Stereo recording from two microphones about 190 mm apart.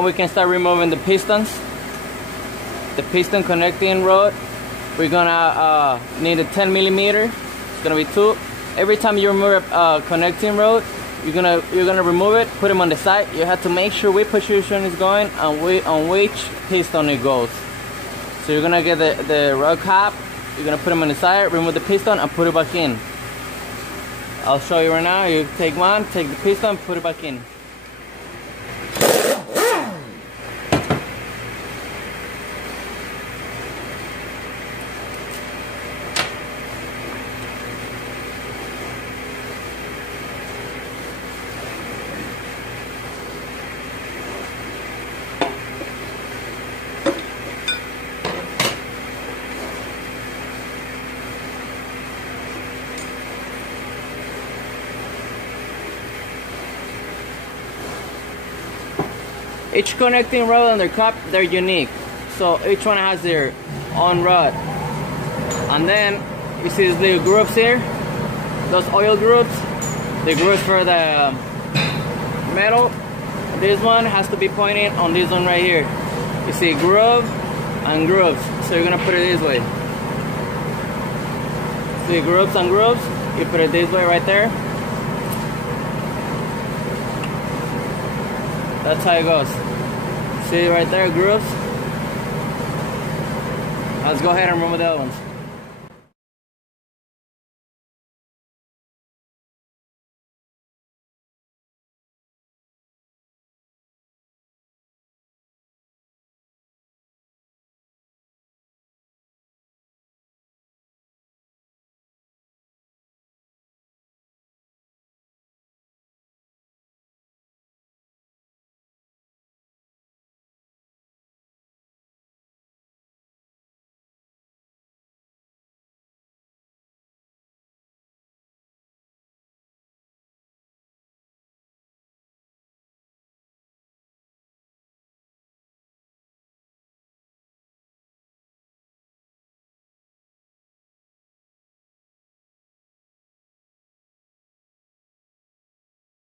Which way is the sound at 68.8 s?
45° left (ahead or behind).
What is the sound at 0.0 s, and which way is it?
Speech, 30° left (ahead or behind).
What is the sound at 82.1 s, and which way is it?
Speech, 40° left (ahead or behind).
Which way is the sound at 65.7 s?
50° left (ahead or behind).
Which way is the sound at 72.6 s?
50° left (ahead or behind).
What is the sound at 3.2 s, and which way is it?
Speech, 30° left (ahead or behind).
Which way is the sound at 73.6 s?
40° left (ahead or behind).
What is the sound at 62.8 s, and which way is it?
Speech, 45° left (ahead or behind).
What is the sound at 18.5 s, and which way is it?
Speech, 25° left (ahead or behind).